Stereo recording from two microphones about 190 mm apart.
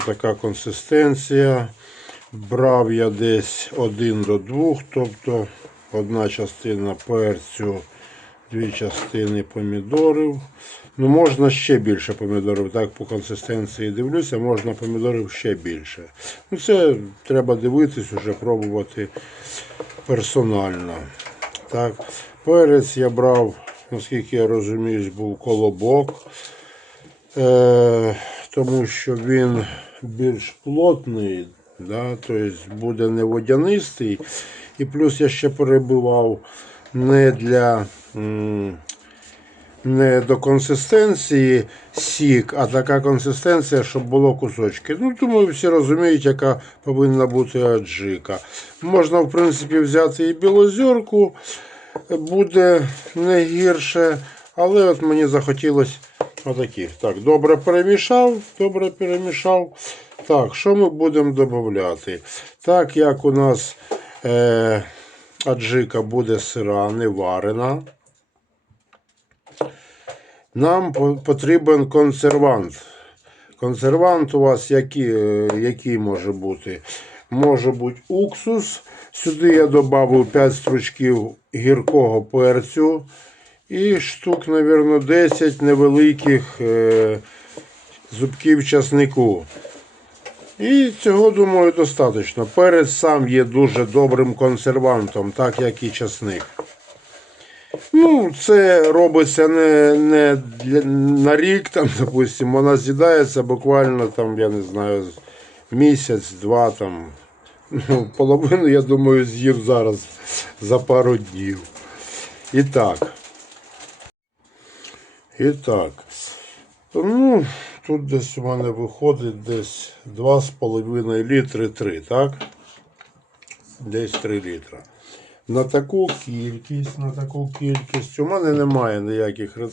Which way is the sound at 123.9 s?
5° right (ahead or behind).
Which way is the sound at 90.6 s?
Centre (ahead or behind).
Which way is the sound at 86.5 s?
5° left (ahead or behind).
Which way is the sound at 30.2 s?
20° left (ahead or behind).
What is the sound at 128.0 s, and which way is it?
Speech, 15° right (ahead or behind).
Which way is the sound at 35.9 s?
30° left (ahead or behind).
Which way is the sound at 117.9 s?
20° right (ahead or behind).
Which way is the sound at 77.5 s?
25° left (ahead or behind).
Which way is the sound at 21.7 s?
5° left (ahead or behind).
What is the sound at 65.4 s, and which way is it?
Speech, centre (ahead or behind).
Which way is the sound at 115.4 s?
20° left (ahead or behind).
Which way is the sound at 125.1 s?
30° left (ahead or behind).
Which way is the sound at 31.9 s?
Centre (ahead or behind).